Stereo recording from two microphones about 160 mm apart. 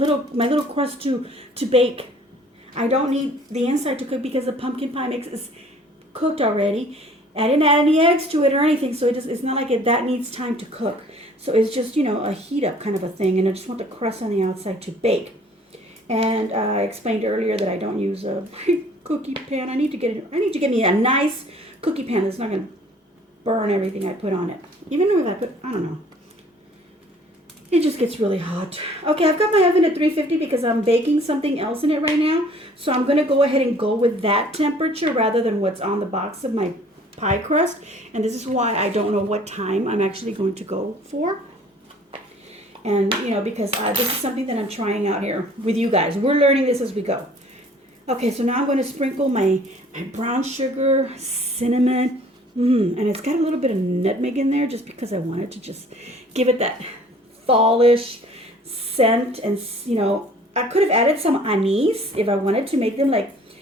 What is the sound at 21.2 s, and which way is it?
A woman's voice, 40° right (ahead or behind).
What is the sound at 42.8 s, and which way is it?
Speech, 40° right (ahead or behind).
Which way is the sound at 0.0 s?
35° right (ahead or behind).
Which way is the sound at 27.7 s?
40° right (ahead or behind).